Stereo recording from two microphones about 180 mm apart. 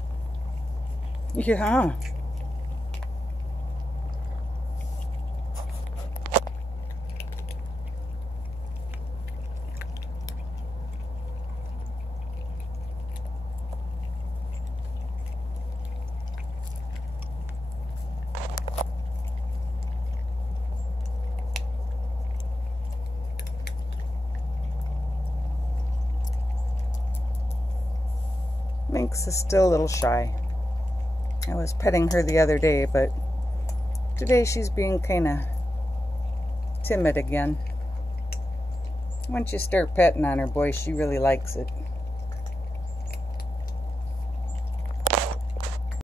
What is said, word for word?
Ja. Minx is still a little shy. I was petting her the other day, but today she's being kind of timid again. Once you start petting on her, boy, she really likes it.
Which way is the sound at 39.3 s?
10° left (ahead or behind).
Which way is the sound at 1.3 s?
5° left (ahead or behind).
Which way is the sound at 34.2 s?
15° left (ahead or behind).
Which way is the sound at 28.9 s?
15° left (ahead or behind).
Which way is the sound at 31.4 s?
15° left (ahead or behind).